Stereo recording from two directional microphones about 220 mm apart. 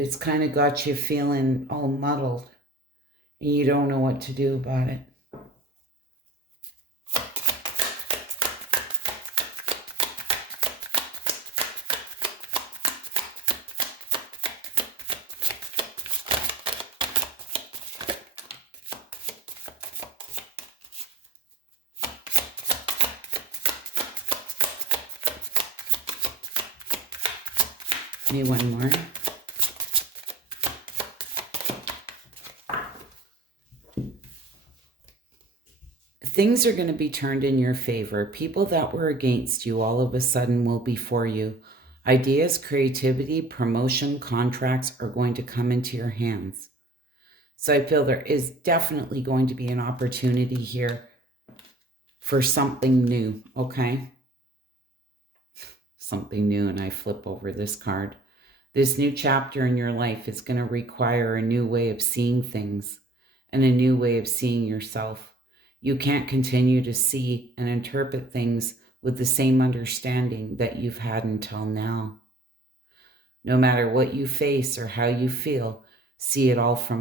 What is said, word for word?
It's kind of got you feeling all muddled and you don't know what to do about it. Maybe one more. Things are going to be turned in your favor. People that were against you all of a sudden will be for you. Ideas, creativity, promotion, contracts are going to come into your hands. So I feel there is definitely going to be an opportunity here for something new, okay? Something new, and I flip over this card. This new chapter in your life is going to require a new way of seeing things and a new way of seeing yourself. You can't continue to see and interpret things with the same understanding that you've had until now. No matter what you face or how you feel, see it all from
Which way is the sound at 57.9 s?
45° right (ahead or behind).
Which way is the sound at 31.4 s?
25° right (ahead or behind).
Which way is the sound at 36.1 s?
45° right (ahead or behind).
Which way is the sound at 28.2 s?
25° right (ahead or behind).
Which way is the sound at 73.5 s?
45° right (ahead or behind).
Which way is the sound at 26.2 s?
25° right (ahead or behind).